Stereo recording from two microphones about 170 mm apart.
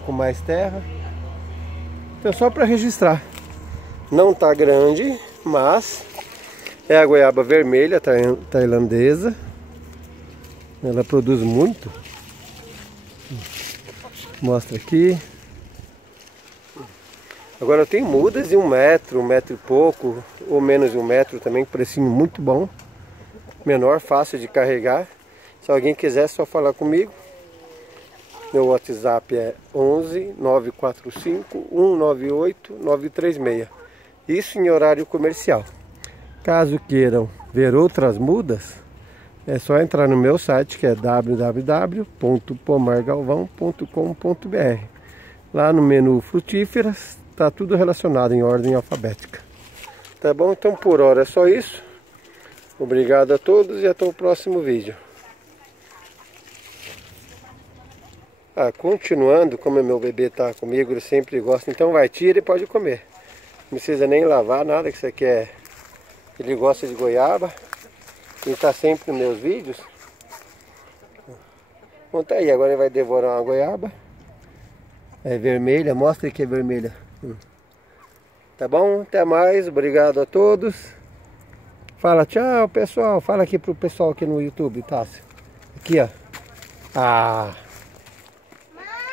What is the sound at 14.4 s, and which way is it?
Speech, 10° right (ahead or behind).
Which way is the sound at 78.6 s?
5° right (ahead or behind).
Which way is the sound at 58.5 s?
10° right (ahead or behind).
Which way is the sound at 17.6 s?
5° right (ahead or behind).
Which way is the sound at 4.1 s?
20° right (ahead or behind).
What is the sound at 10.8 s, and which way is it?
Speech, 15° right (ahead or behind).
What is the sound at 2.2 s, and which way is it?
Speech, 10° right (ahead or behind).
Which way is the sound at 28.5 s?
10° right (ahead or behind).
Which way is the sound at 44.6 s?
10° right (ahead or behind).